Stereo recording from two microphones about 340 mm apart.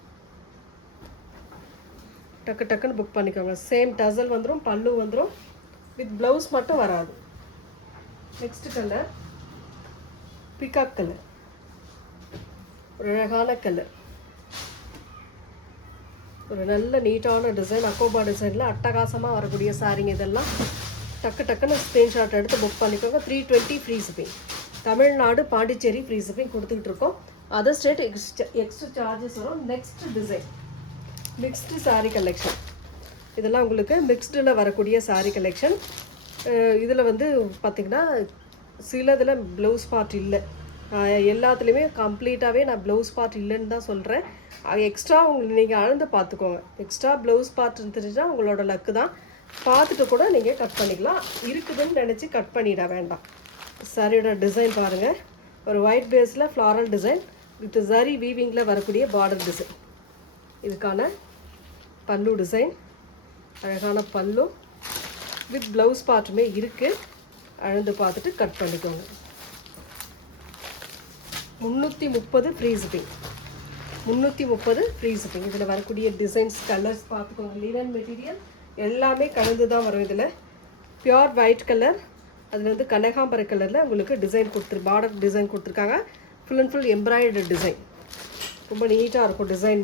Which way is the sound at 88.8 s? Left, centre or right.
Left.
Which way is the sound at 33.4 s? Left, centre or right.
Left.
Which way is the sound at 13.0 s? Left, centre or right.
Left.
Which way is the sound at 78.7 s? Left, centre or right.
Left.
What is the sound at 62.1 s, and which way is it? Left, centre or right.
A woman's voice, left.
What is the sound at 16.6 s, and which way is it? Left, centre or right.
A woman's voice, left.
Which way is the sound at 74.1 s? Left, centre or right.
Left.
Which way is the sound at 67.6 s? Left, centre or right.
Left.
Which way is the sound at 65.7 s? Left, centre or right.
Left.